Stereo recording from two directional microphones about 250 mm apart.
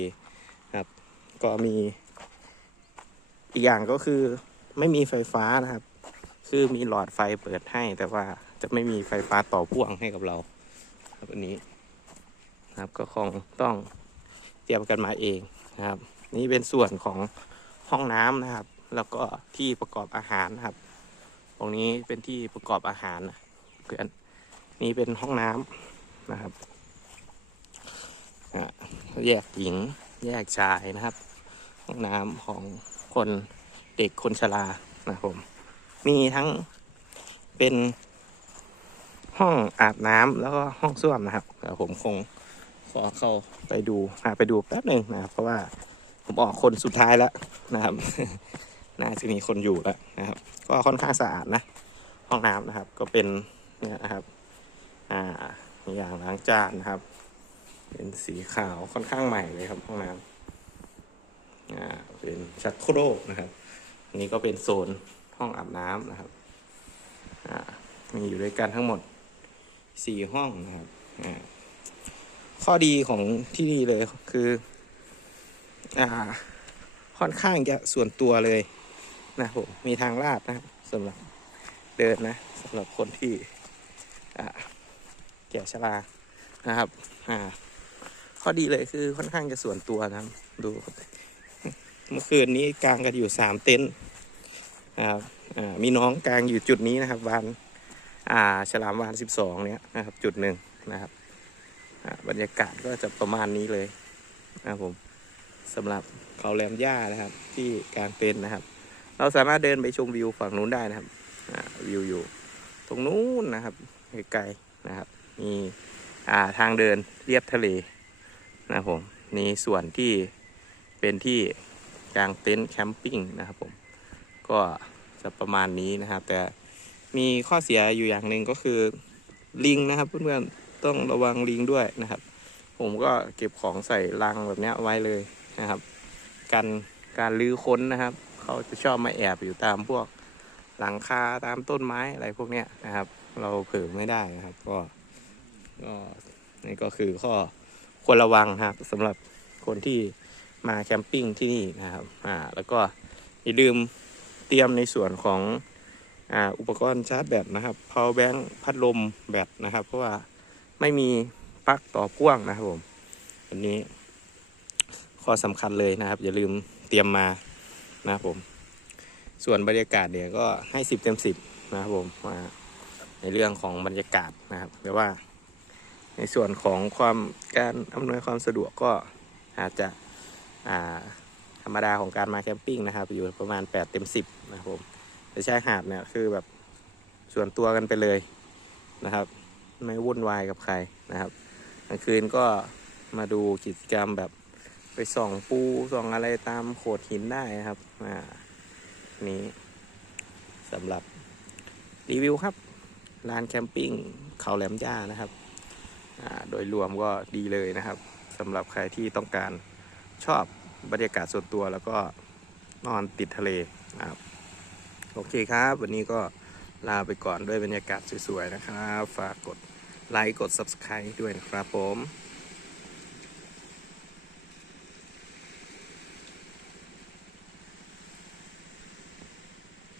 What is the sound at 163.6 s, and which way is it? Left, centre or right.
Speech, left.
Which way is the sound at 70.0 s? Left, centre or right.
Left.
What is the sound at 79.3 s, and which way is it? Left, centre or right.
Speech, centre.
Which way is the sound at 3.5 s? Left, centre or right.
Centre.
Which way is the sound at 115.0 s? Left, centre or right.
Centre.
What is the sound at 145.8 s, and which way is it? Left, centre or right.
Speech, left.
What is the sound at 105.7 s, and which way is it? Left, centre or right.
Speech, centre.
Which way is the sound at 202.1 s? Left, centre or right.
Centre.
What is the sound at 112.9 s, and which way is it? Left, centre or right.
Speech, centre.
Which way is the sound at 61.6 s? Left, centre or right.
Centre.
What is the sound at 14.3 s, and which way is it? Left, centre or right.
Speech, left.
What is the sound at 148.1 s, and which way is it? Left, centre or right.
Speech, left.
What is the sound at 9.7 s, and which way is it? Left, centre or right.
Speech, left.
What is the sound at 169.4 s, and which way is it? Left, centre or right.
Speech, left.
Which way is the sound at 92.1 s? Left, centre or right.
Left.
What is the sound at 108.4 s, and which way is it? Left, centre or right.
Speech, centre.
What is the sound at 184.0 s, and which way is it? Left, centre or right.
Speech, centre.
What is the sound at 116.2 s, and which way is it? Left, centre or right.
Speech, centre.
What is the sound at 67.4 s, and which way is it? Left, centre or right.
Speech, centre.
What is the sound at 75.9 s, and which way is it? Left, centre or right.
Speech, centre.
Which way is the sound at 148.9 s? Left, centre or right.
Centre.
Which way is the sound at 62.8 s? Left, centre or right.
Left.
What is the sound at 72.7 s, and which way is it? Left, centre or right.
Speech, left.